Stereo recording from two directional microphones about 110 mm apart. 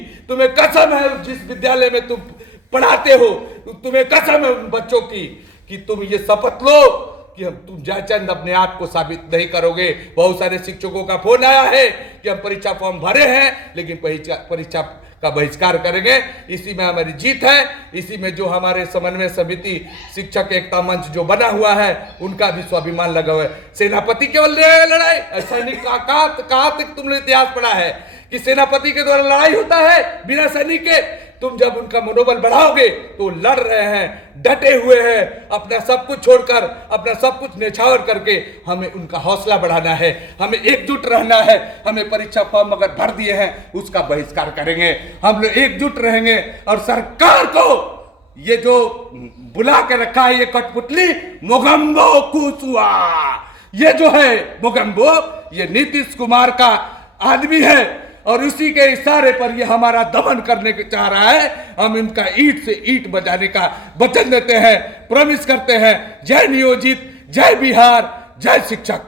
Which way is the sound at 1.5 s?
55° right (ahead or behind).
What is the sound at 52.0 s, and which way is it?
A man's voice, 45° right (ahead or behind).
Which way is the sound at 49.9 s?
35° right (ahead or behind).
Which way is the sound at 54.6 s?
45° right (ahead or behind).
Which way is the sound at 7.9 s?
55° right (ahead or behind).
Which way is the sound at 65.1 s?
55° right (ahead or behind).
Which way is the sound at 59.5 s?
45° right (ahead or behind).